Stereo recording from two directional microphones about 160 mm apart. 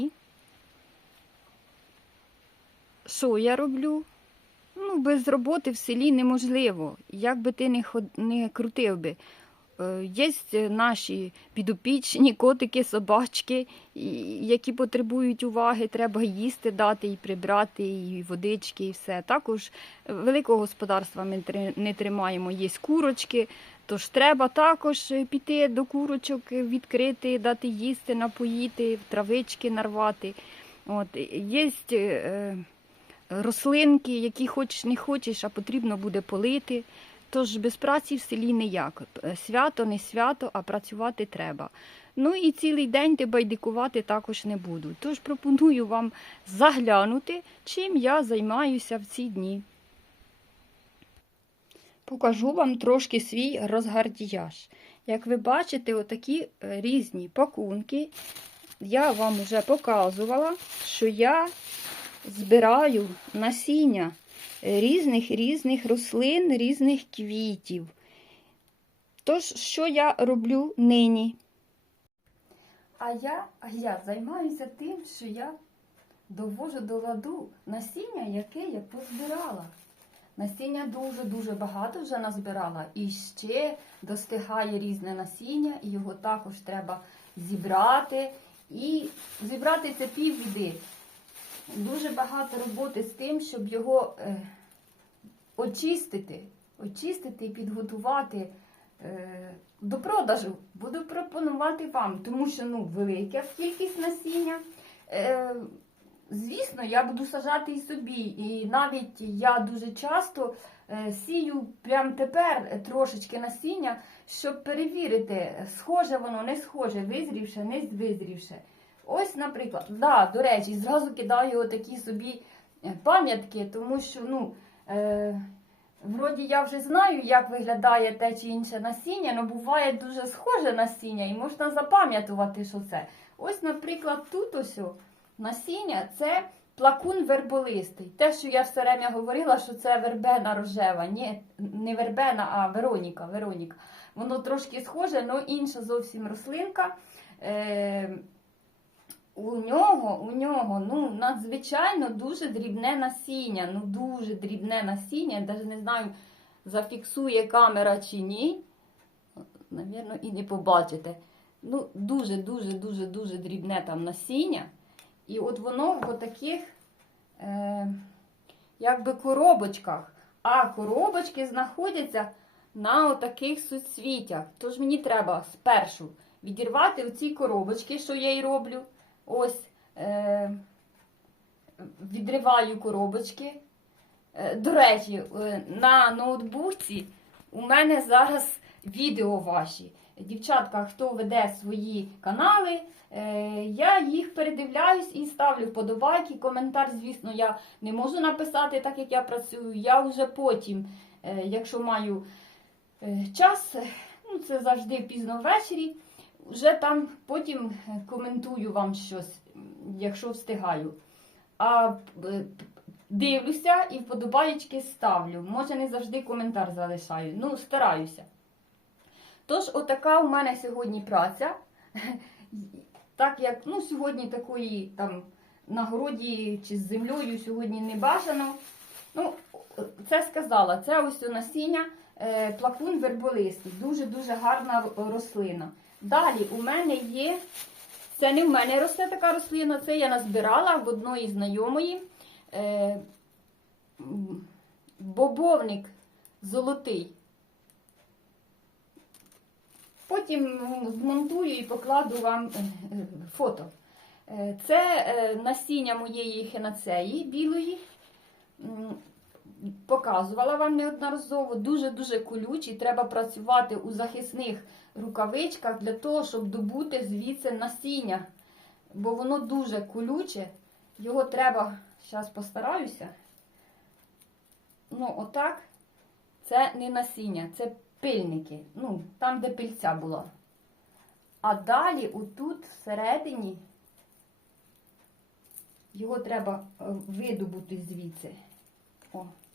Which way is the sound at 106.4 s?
15° left (ahead or behind).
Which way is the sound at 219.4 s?
35° left (ahead or behind).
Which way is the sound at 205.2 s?
30° left (ahead or behind).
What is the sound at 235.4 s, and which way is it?
Speech, 10° left (ahead or behind).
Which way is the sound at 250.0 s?
20° left (ahead or behind).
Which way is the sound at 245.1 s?
25° left (ahead or behind).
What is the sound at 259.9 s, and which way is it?
Speech, 30° left (ahead or behind).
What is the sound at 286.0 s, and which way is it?
A woman's voice, 30° left (ahead or behind).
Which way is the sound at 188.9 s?
30° left (ahead or behind).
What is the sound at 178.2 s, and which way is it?
Speech, 25° left (ahead or behind).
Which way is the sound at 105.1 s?
20° left (ahead or behind).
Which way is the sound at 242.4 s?
35° left (ahead or behind).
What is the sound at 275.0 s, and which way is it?
A woman's voice, 30° left (ahead or behind).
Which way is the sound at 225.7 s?
20° left (ahead or behind).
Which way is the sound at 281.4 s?
15° left (ahead or behind).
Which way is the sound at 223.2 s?
30° left (ahead or behind).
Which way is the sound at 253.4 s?
30° left (ahead or behind).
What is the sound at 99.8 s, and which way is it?
A woman's voice, 20° left (ahead or behind).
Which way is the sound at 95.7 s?
20° left (ahead or behind).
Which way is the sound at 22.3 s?
Centre (ahead or behind).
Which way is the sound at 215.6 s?
30° left (ahead or behind).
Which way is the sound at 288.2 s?
35° left (ahead or behind).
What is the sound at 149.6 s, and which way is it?
Speech, 25° left (ahead or behind).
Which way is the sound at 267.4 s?
25° left (ahead or behind).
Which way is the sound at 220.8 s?
20° left (ahead or behind).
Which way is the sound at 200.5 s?
30° left (ahead or behind).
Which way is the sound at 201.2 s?
30° left (ahead or behind).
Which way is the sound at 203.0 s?
30° left (ahead or behind).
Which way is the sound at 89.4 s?
20° left (ahead or behind).